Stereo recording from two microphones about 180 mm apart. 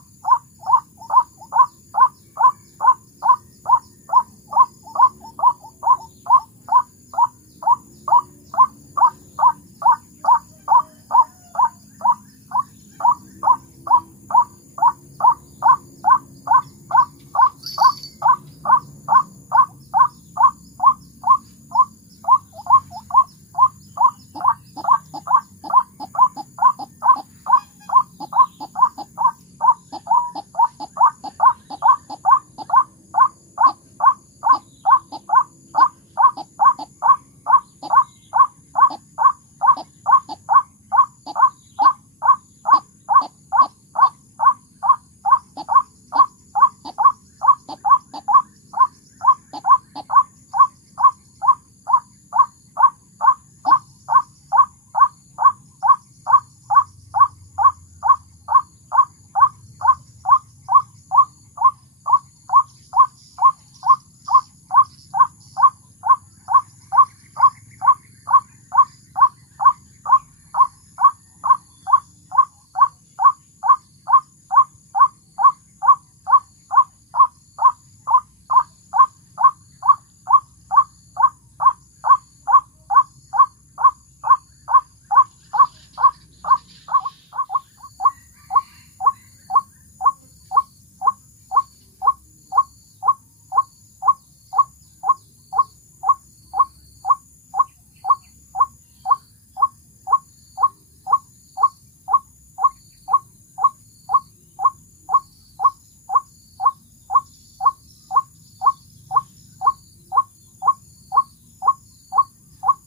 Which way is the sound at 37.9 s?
25° right (ahead or behind).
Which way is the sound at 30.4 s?
5° right (ahead or behind).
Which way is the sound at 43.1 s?
20° right (ahead or behind).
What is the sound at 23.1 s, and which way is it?
Bird, 25° right (ahead or behind).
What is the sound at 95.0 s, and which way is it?
Bird, 25° right (ahead or behind).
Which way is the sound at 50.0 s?
25° right (ahead or behind).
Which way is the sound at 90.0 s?
25° right (ahead or behind).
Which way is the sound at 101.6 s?
25° right (ahead or behind).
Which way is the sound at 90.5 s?
25° right (ahead or behind).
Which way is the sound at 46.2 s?
25° right (ahead or behind).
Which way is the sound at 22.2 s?
25° right (ahead or behind).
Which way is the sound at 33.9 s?
30° right (ahead or behind).